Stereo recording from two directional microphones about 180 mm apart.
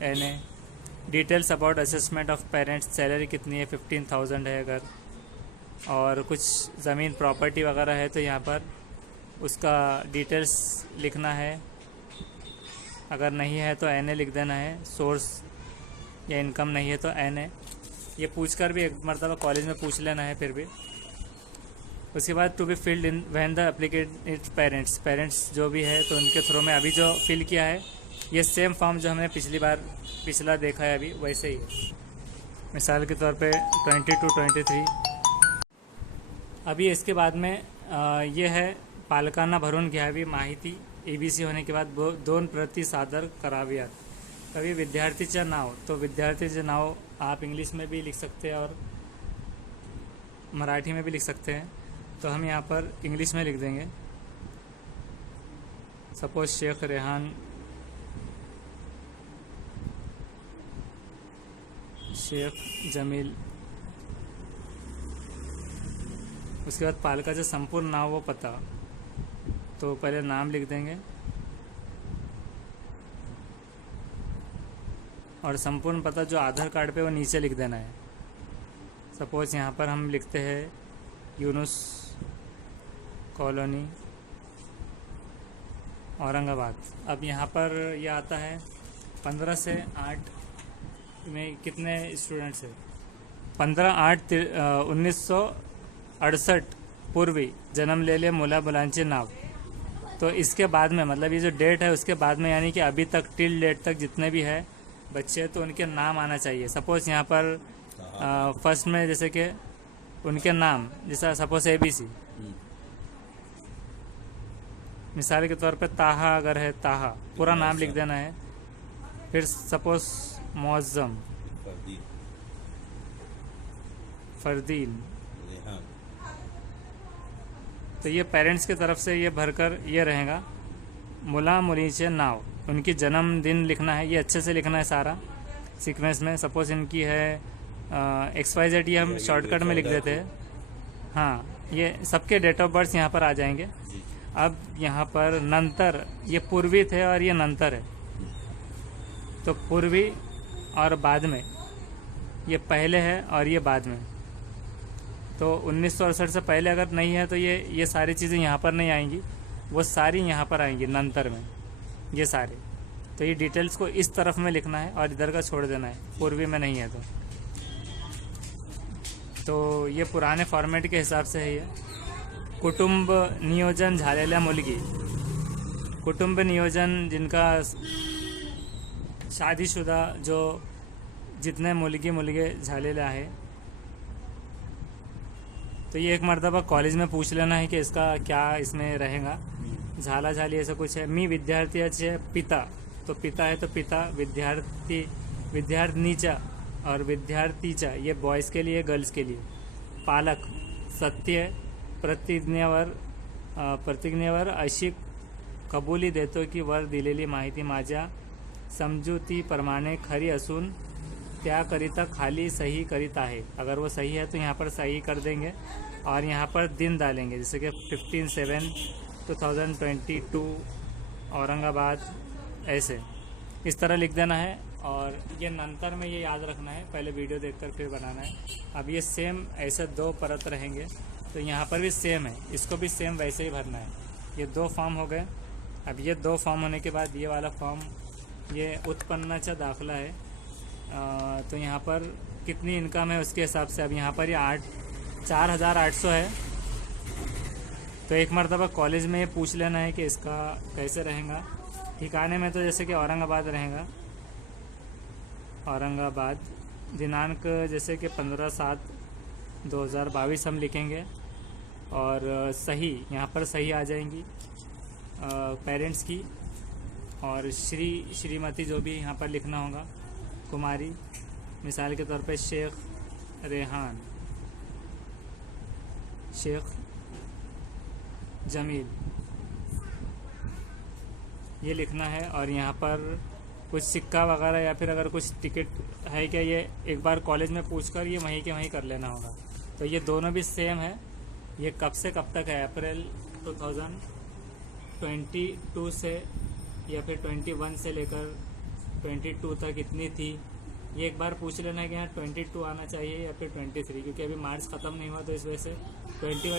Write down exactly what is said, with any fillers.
N A. Details about assessment of parents, salary कितनी है, fifteen thousand है अगर, और कुछ ज़मीन प्रॉपर्टी वगैरह है तो यहाँ पर उसका डिटेल्स लिखना है, अगर नहीं है तो एन ए लिख देना है। सोर्स या इनकम नहीं है तो एन ए। ये पूछकर भी एक मरतबा कॉलेज में पूछ लेना है फिर भी। उसके बाद to be filled in when the एप्लीकेट parents, parents जो भी है तो उनके थ्रू में अभी जो फिल किया है ये सेम फॉर्म जो हमने पिछली बार पिछला देखा है अभी वैसे ही है। मिसाल के तौर पे ट्वेंटी टू ट्वेंटी थ्री। अभी इसके बाद में आ, ये है पालकांना भरून घ्यावी माहिती एबीसी होने के बाद दोन प्रति सादर कराव्यात। कभी विद्यार्थीचं नाव, तो विद्यार्थीचं नाव आप इंग्लिश में भी लिख सकते हैं और मराठी में भी लिख सकते हैं। तो हम यहाँ पर इंग्लिश में लिख देंगे। सपोज शेख रेहान शेख जमील। उसके बाद पालकाचं संपूर्ण नाव व पता, तो पहले नाम लिख देंगे और संपूर्ण पता जो आधार कार्ड पे वो नीचे लिख देना है। सपोज यहाँ पर हम लिखते हैं यूनुस कॉलोनी औरंगाबाद। अब यहाँ पर ये यह आता है पंद्रह से आठ में कितने स्टूडेंट्स हैं। पंद्रह आठ उन्नीस सौ अड़सठ पूर्वी जन्मलेले मुला मुलांचे नाव। तो इसके बाद में मतलब ये जो डेट है उसके बाद में यानी कि अभी तक टिल डेट तक जितने भी है बच्चे तो उनके नाम आना चाहिए। सपोज यहाँ पर आ, फर्स्ट में जैसे कि उनके नाम, जैसा सपोज ए बी सी, मिसाल के तौर पे ताहा अगर है ताहा पूरा नाम लिख देना है। फिर सपोज मौज़म, फरदीन, तो ये पेरेंट्स की तरफ से ये भरकर ये रहेगा। मुला मुलीचे नाव, उनकी जन्मदिन लिखना है, ये अच्छे से लिखना है सारा सीक्वेंस में। सपोज इनकी है एक्स वाई जेड, ये हम शॉर्टकट में लिख देते हैं। हाँ, ये सबके डेट ऑफ बर्थ यहाँ पर आ जाएंगे। अब यहाँ पर नंतर, ये पूर्वी थे और ये नंतर है, तो पूर्वी और बाद में, ये पहले है और ये बाद में। तो उन्नीस सौ अड़सठ से पहले अगर नहीं है तो ये ये सारी चीज़ें यहाँ पर नहीं आएंगी, वो सारी यहाँ पर आएंगी नंतर में, ये सारे। तो ये डिटेल्स को इस तरफ में लिखना है और इधर का छोड़ देना है, पूर्वी में नहीं है तो तो ये पुराने फॉर्मेट के हिसाब से है। ये कुटुंब नियोजन झालेल्या मुलगी, कुटुंब नियोजन जिनका शादीशुदा जो जितने मुलगी मुलगे झालेले आहे, तो ये एक मर्तबा कॉलेज में पूछ लेना है कि इसका क्या इसमें रहेगा, झाला झाली ऐसा कुछ है। मी विद्यार्थ्याचे पिता, तो पिता है तो पिता, विद्यार्थी विद्यार्थिनीचा और विद्यार्थीचा ये बॉयज़ के लिए, गर्ल्स के लिए। पालक सत्य प्रतिज्ञेवर प्रतिज्ञेवर अशी कबुली देतो की वर दिलेली माहिती माझ्या समजुतीप्रमाणे खरी असून त्याकरिता खाली सही करीत आहे। अगर वो सही है तो यहाँ पर सही कर देंगे और यहाँ पर दिन डालेंगे, जैसे कि fifteen seven two thousand twenty two Aurangabad, ऐसे इस तरह लिख देना है। और ये नंतर में ये याद रखना है, पहले वीडियो देखकर फिर बनाना है। अब ये सेम ऐसे दो परत रहेंगे, तो यहाँ पर भी सेम है, इसको भी सेम वैसे ही भरना है। ये दो फॉर्म हो गए। अब ये दो फॉर्म होने के बाद ये वाला फॉर्म, ये उत्पन्नाचा दाखला है, आ, तो यहाँ पर कितनी इनकम है उसके हिसाब से। अब यहाँ पर ये आठ चार हज़ार आठ सौ है, तो एक मरतबा कॉलेज में ये पूछ लेना है कि इसका कैसे रहेगा। ठिकाने में तो जैसे कि औरंगाबाद रहेगा, औरंगाबाद। दिनांक जैसे कि पंद्रह सात दो हज़ार बाईस हम लिखेंगे, और सही यहाँ पर सही आ जाएंगी पेरेंट्स की, और श्री श्रीमती जो भी यहाँ पर लिखना होगा, कुमारी, मिसाल के तौर पे शेख रेहान, शेख जमील, ये लिखना है। और यहाँ पर कुछ सिक्का वगैरह या फिर अगर कुछ टिकट है क्या, ये एक बार कॉलेज में पूछकर ये वहीं के वहीं कर लेना होगा। तो ये दोनों भी सेम है। ये कब से कब तक है, अप्रैल टू थाउजेंड ट्वेंटी टू से या फिर ट्वेंटी वन से लेकर ट्वेंटी टू तक इतनी थी। ये एक बार पूछ लेना है कि यहाँ ट्वेंटी टू आना चाहिए या फिर ट्वेंटी थ्री, क्योंकि अभी मार्च ख़त्म नहीं हुआ, तो इस वजह से ट्वेंटी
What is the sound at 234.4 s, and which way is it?
Speech, 45° right (ahead or behind).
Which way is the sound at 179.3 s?
55° right (ahead or behind).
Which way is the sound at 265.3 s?
35° right (ahead or behind).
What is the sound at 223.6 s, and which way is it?
Speech, 55° right (ahead or behind).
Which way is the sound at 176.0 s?
55° right (ahead or behind).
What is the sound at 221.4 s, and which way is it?
Speech, 45° right (ahead or behind).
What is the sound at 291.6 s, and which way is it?
A man's voice, 45° right (ahead or behind).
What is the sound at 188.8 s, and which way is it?
Speech, 50° right (ahead or behind).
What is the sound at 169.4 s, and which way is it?
Speech, 60° right (ahead or behind).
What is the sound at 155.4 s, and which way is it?
Speech, 55° right (ahead or behind).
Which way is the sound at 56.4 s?
60° right (ahead or behind).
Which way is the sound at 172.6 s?
55° right (ahead or behind).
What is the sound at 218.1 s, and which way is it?
Speech, 50° right (ahead or behind).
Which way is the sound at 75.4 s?
65° right (ahead or behind).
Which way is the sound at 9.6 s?
60° right (ahead or behind).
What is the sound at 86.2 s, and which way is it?
Speech, 60° right (ahead or behind).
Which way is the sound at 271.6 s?
50° right (ahead or behind).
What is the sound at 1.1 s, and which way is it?
Speech, 65° right (ahead or behind).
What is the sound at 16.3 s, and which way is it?
Speech, 60° right (ahead or behind).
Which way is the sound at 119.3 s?
60° right (ahead or behind).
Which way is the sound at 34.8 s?
55° left (ahead or behind).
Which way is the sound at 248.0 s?
50° right (ahead or behind).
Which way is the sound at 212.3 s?
45° right (ahead or behind).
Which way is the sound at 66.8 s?
60° right (ahead or behind).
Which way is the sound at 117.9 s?
60° right (ahead or behind).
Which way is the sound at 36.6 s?
40° right (ahead or behind).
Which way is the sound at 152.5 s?
60° right (ahead or behind).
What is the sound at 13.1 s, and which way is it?
Speech, 60° right (ahead or behind).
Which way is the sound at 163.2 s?
55° right (ahead or behind).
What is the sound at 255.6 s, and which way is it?
Speech, 40° right (ahead or behind).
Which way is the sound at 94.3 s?
55° right (ahead or behind).